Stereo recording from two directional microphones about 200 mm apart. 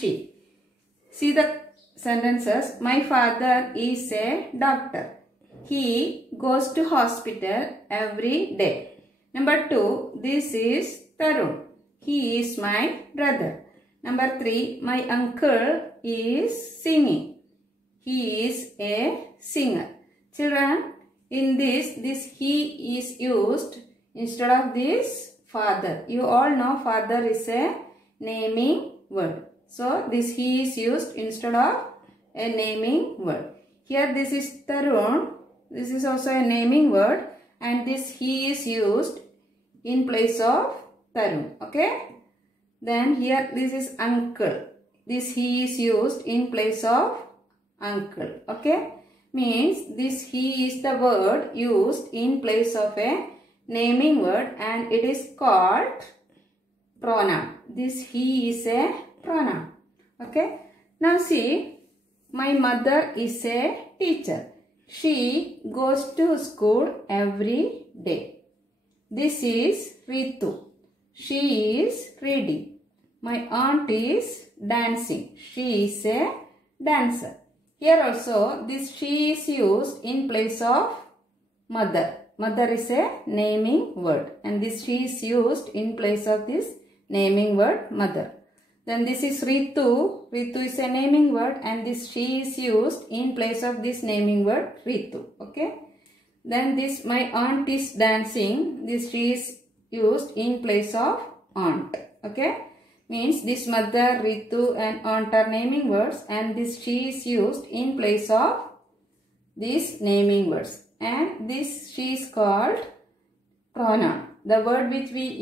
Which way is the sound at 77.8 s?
25° left (ahead or behind).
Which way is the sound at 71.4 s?
20° left (ahead or behind).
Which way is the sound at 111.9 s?
20° left (ahead or behind).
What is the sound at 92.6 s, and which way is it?
A woman's voice, 25° left (ahead or behind).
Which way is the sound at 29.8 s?
15° left (ahead or behind).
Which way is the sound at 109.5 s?
20° left (ahead or behind).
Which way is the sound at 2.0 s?
5° left (ahead or behind).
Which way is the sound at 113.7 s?
20° left (ahead or behind).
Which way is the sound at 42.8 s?
15° left (ahead or behind).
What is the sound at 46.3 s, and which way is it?
A woman's voice, 10° left (ahead or behind).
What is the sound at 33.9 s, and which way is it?
A woman's voice, 15° left (ahead or behind).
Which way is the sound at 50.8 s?
20° left (ahead or behind).